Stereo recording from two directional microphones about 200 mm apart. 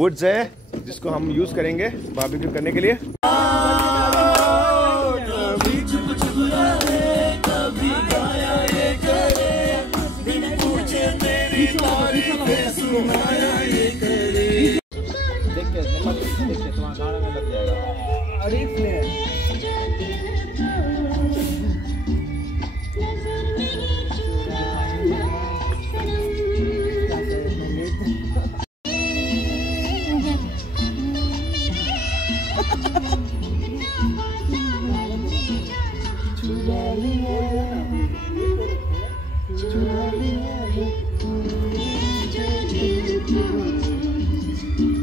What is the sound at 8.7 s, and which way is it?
Music, centre (ahead or behind).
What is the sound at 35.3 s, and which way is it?
Music, 50° left (ahead or behind).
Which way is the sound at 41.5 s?
50° left (ahead or behind).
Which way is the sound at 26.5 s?
50° left (ahead or behind).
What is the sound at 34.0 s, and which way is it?
Music, 25° left (ahead or behind).